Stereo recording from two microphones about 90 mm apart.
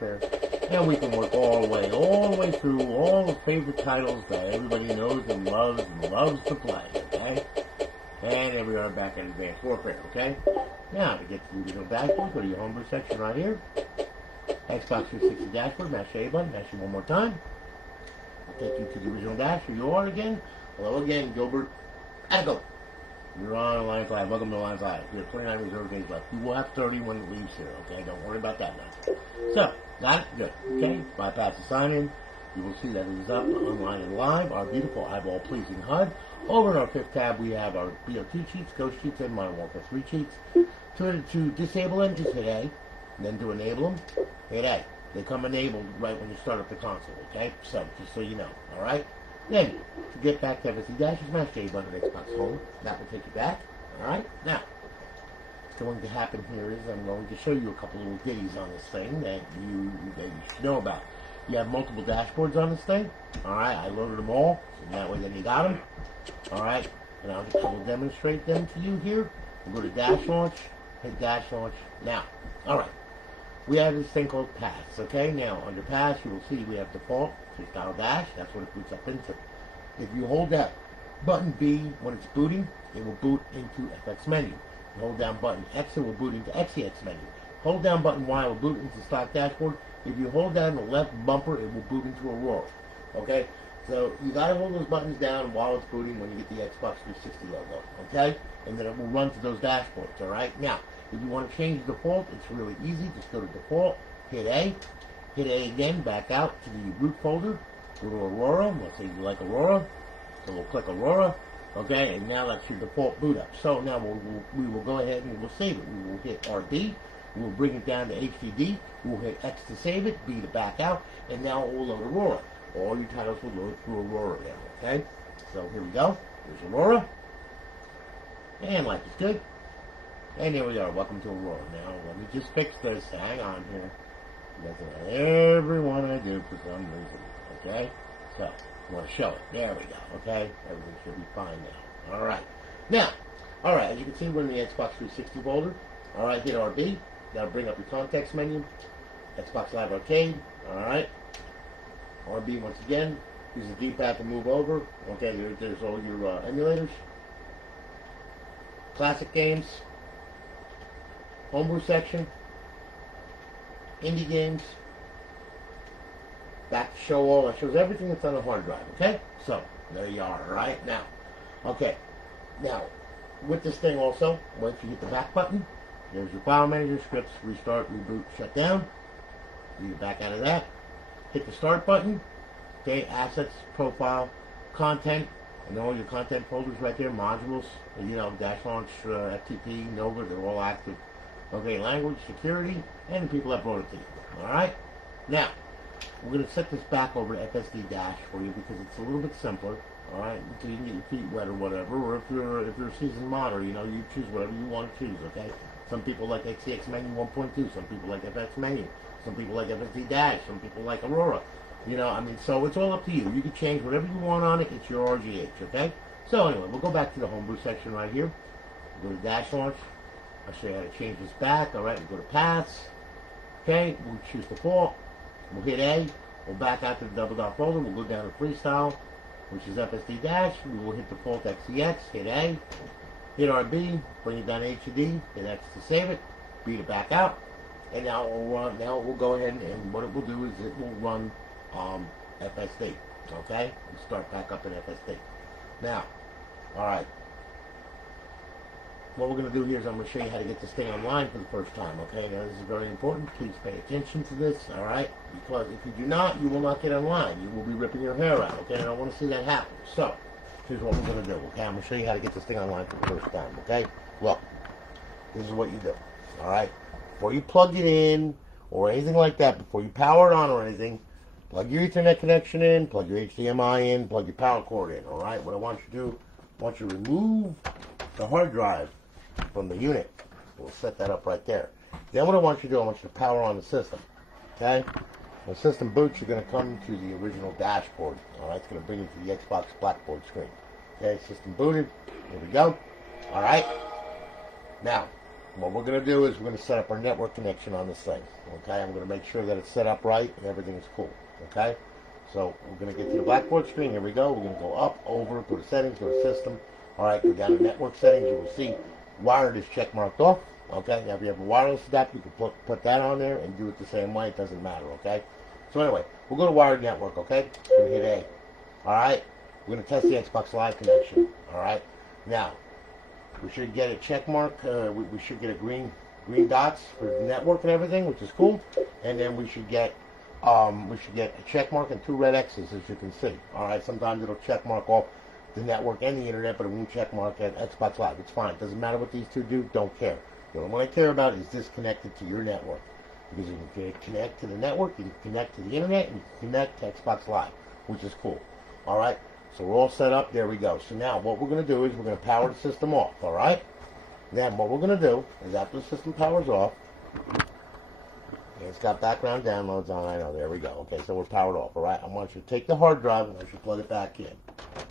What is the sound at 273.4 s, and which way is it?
Speech, 30° left (ahead or behind).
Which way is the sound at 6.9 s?
Centre (ahead or behind).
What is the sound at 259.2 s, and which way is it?
Speech, 70° left (ahead or behind).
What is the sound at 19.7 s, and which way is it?
Speech, 70° left (ahead or behind).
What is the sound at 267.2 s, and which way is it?
Speech, 25° left (ahead or behind).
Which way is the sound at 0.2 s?
Centre (ahead or behind).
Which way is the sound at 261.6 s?
50° left (ahead or behind).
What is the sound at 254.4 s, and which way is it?
Speech, 70° left (ahead or behind).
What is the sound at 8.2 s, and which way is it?
Speech, 75° left (ahead or behind).